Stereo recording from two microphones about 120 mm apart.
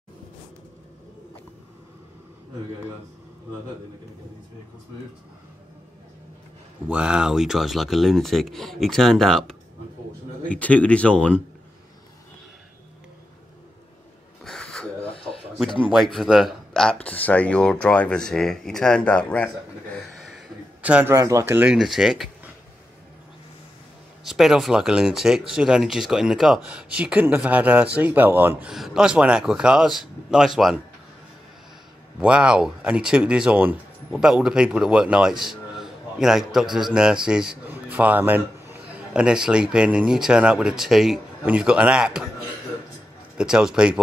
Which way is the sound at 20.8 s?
10° right (ahead or behind).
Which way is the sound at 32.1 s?
10° right (ahead or behind).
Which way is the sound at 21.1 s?
25° right (ahead or behind).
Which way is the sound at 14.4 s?
5° left (ahead or behind).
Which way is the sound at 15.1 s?
Centre (ahead or behind).